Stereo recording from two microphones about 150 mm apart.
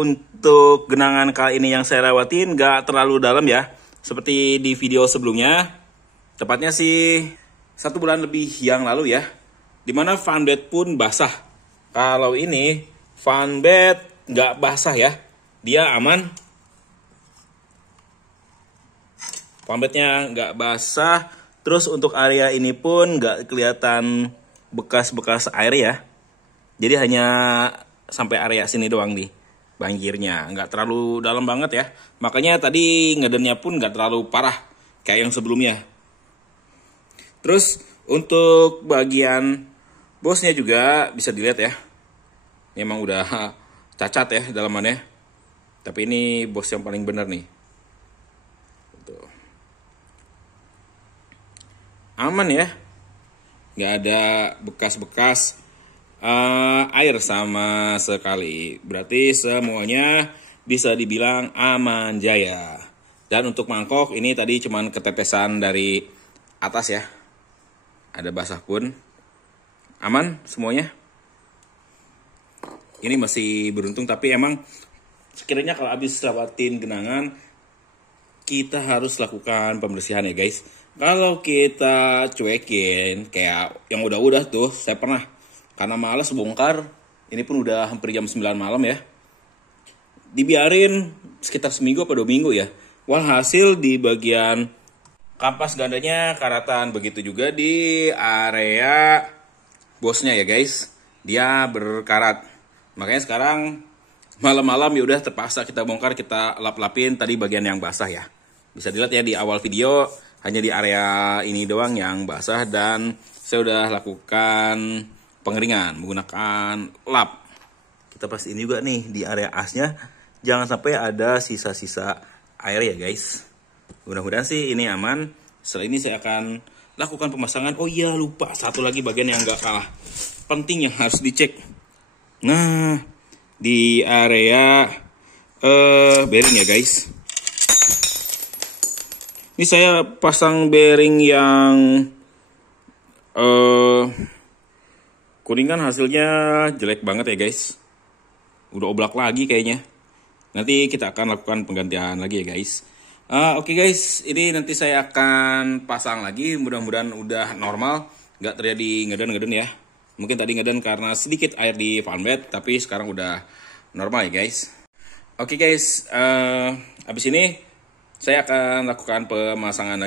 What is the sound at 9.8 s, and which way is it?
Speech, 40° left (ahead or behind).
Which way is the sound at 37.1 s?
90° left.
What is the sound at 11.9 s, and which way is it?
Speech, 30° left (ahead or behind).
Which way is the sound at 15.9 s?
55° left (ahead or behind).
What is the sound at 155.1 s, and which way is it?
Speech, 20° left (ahead or behind).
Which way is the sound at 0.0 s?
25° left (ahead or behind).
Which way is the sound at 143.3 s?
35° left (ahead or behind).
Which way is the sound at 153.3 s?
45° left (ahead or behind).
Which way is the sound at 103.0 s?
35° left (ahead or behind).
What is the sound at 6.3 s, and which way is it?
Speech, 30° left (ahead or behind).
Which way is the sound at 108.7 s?
30° left (ahead or behind).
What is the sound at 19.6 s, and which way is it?
Speech, 40° left (ahead or behind).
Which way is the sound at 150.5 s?
50° left (ahead or behind).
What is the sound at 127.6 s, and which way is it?
Speech, 60° left (ahead or behind).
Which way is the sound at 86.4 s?
30° left (ahead or behind).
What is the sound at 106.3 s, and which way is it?
Speech, 40° left (ahead or behind).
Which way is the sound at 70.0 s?
15° left (ahead or behind).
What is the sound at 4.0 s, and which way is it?
Speech, 30° left (ahead or behind).